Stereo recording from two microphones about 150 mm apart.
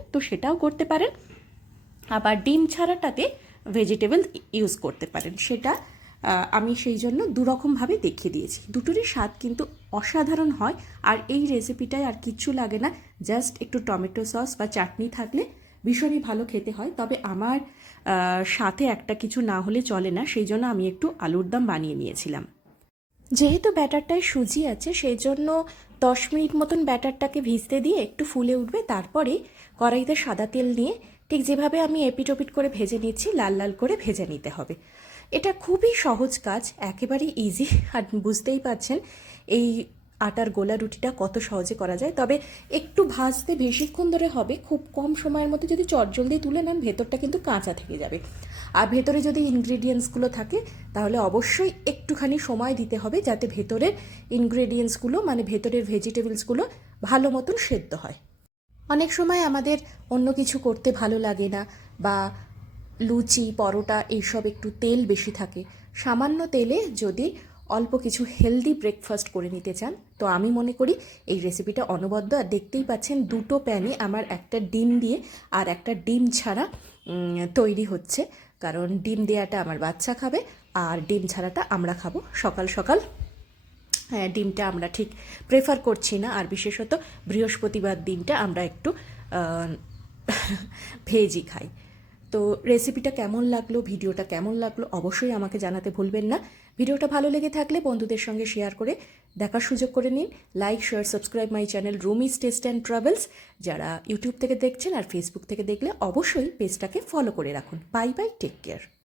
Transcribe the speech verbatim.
তো সেটাও করতে পারেন। আবার ডিম ছাড়াটাতে ভেজিটেবল ইউজ করতে পারেন, সেটা আমি সেই জন্য দুরকমভাবে দেখিয়ে দিয়েছি। দুটোরই স্বাদ কিন্তু অসাধারণ হয়। আর এই রেসিপিটায় আর কিচ্ছু লাগে না, জাস্ট একটু টমেটো সস বা চাটনি থাকলে ভীষণই ভালো খেতে হয়। তবে আমার সাথে একটা কিছু না হলে চলে না, সেই জন্য আমি একটু আলুর দম বানিয়ে নিয়েছিলাম। যেহেতু ব্যাটারটায় সুজি আছে সেই জন্য দশ মিনিট মতন ব্যাটারটাকে ভিজতে দিয়ে একটু ফুলে উঠবে, তারপরে কড়াইতে সাদা তেল নিয়ে ঠিক যেভাবে আমি এপিটোপিট করে ভেজে নিচ্ছি লাল লাল করে ভেজে নিতে হবে। এটা খুবই সহজ কাজ, একেবারে ইজি। আর বুঝতেই পারছেন এই আটার গোলা রুটিটা কত সহজে করা যায়। তবে একটু ভাজতে বেশিক্ষণ ধরে হবে, খুব কম সময়ের মধ্যে যদি চটজলদি তুলে নেন ভেতরটা কিন্তু কাঁচা থেকে যাবে। আর ভেতরে যদি ইনগ্রেডিয়েন্টসগুলো থাকে তাহলে অবশ্যই একটুখানি সময় দিতে হবে যাতে ভেতরের ইনগ্রেডিয়েন্টসগুলো মানে ভেতরের ভেজিটেবলসগুলো ভালো মতন সেদ্ধ হয়। অনেক সময় আমাদের অন্য কিছু করতে ভালো লাগে না, বা লুচি পরোটা এইসব একটু তেল বেশি থাকে। সামান্য তেলে যদি অল্প কিছু হেলদি ব্রেকফাস্ট করে নিতে চান তো আমি মনে করি এই রেসিপিটা অনবদ্য। আর দেখতেই পাচ্ছেন দুটো প্যানে আমার একটা ডিম দিয়ে আর একটা ডিম ছাড়া তৈরি হচ্ছে, কারণ ডিম দেওয়াটা আমার বাচ্চা খাবে আর ডিম ছাড়াটা আমরা খাবো। সকাল সকাল হ্যাঁ ডিমটা আমরা ঠিক প্রেফার করছি না, আর বিশেষত বৃহস্পতিবার দিনটা আমরা একটু ভেজই খাই। তো রেসিপিটা কেমন লাগলো, ভিডিওটা কেমন লাগলো অবশ্যই আমাকে জানাতে ভুলবেন না। ভিডিওটা ভালো লেগে থাকলে বন্ধুদের সঙ্গে শেয়ার করে দেখার সুযোগ করে নিন। Like share subscribe my channel রুমিস test and travels. যারা ইউটিউব থেকে দেখছেন আর ফেসবুক থেকে দেখলে অবশ্যই পেজটাকে ফলো করে রাখুন। Bye bye, take care.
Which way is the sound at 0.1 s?
10° right (ahead or behind).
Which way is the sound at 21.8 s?
10° right (ahead or behind).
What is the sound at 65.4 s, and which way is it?
A woman's voice, 25° right (ahead or behind).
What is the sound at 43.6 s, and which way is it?
Speech, 30° right (ahead or behind).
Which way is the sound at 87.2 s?
15° right (ahead or behind).